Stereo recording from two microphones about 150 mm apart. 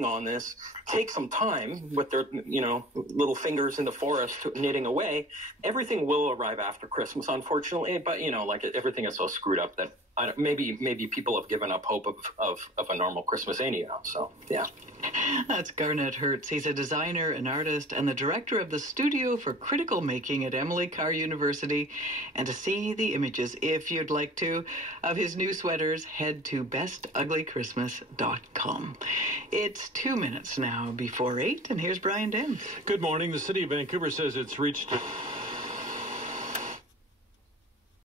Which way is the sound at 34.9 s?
60° right (ahead or behind).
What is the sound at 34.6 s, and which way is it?
Speech, 40° right (ahead or behind).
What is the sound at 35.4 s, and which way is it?
White noise, 65° right (ahead or behind).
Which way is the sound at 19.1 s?
60° right (ahead or behind).